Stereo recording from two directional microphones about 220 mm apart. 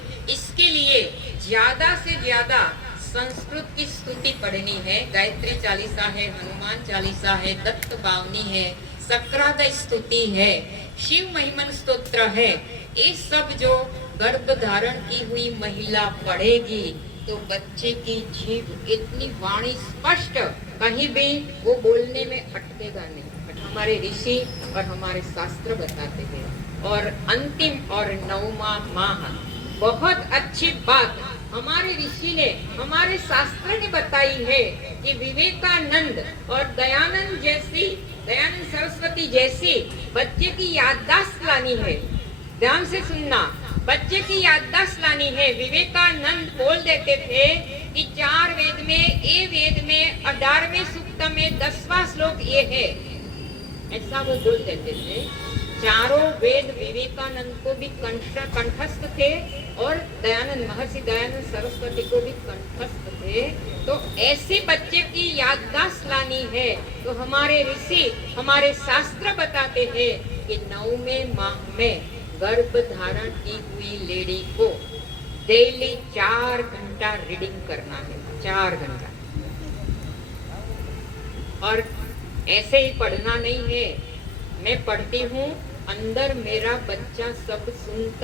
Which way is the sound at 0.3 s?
50° right (ahead or behind).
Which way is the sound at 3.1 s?
45° right (ahead or behind).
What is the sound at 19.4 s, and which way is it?
A woman's voice, 20° right (ahead or behind).